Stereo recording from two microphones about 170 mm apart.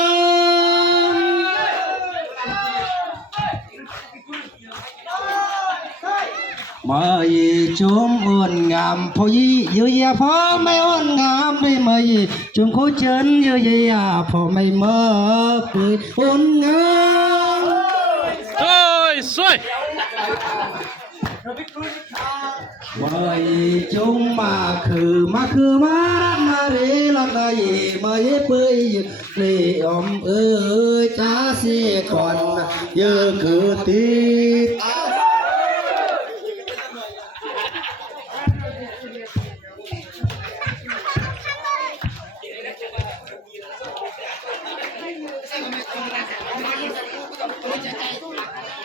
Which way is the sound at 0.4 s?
25° right (ahead or behind).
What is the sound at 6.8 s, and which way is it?
Speech, 5° right (ahead or behind).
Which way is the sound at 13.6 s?
20° right (ahead or behind).